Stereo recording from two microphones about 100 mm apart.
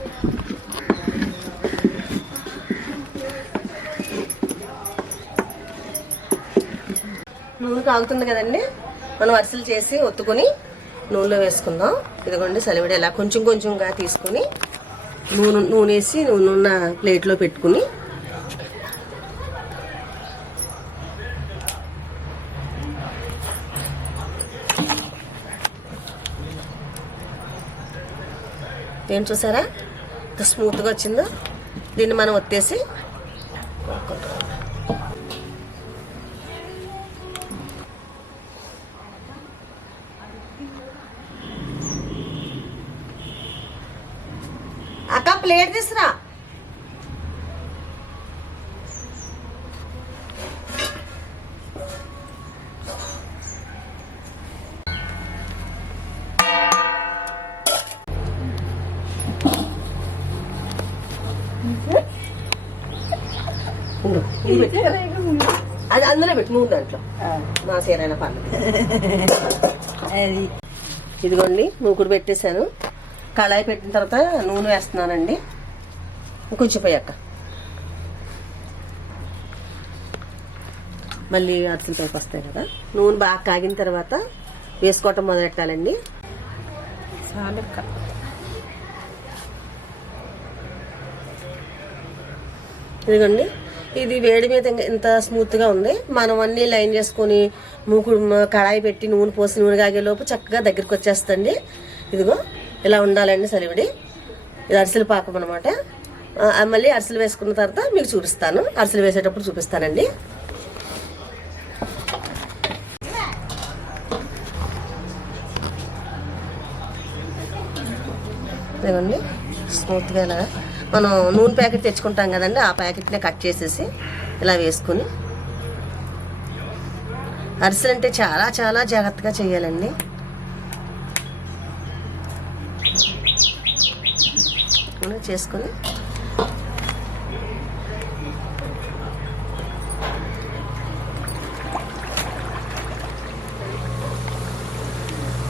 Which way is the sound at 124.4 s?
5° left (ahead or behind).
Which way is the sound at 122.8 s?
10° left (ahead or behind).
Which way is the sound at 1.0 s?
15° right (ahead or behind).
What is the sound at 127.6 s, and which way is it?
A woman's voice, centre (ahead or behind).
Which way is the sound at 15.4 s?
20° right (ahead or behind).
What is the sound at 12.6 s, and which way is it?
Speech, 10° right (ahead or behind).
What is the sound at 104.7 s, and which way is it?
A woman's voice, 5° right (ahead or behind).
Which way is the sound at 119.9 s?
15° right (ahead or behind).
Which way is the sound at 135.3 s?
10° left (ahead or behind).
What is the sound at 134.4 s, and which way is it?
Bird, 15° left (ahead or behind).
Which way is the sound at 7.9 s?
15° right (ahead or behind).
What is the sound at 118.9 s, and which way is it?
Music, 15° right (ahead or behind).